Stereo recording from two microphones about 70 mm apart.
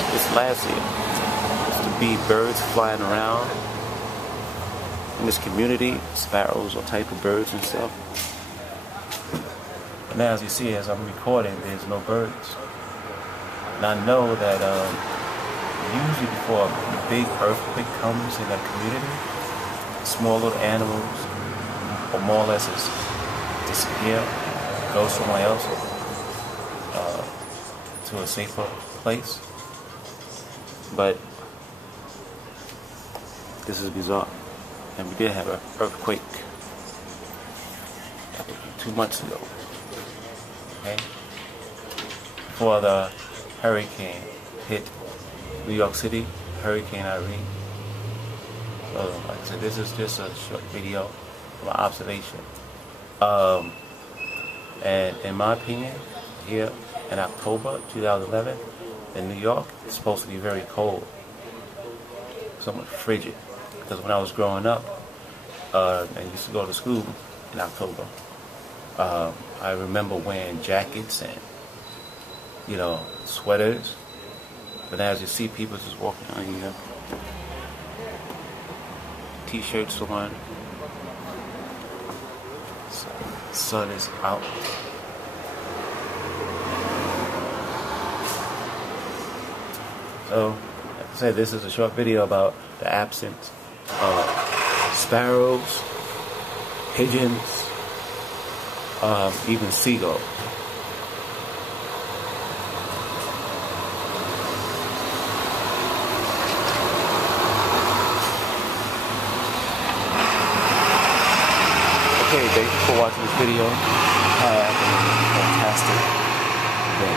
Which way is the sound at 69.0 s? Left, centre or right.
Centre.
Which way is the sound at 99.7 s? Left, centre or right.
Left.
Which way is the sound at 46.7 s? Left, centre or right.
Centre.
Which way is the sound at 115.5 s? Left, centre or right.
Centre.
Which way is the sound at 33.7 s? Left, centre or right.
Left.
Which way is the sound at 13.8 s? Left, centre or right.
Centre.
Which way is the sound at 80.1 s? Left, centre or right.
Centre.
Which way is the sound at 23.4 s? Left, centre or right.
Centre.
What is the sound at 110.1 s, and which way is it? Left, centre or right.
Vehicle, centre.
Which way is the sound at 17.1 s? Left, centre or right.
Centre.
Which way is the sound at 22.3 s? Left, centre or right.
Centre.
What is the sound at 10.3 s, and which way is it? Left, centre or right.
Speech, centre.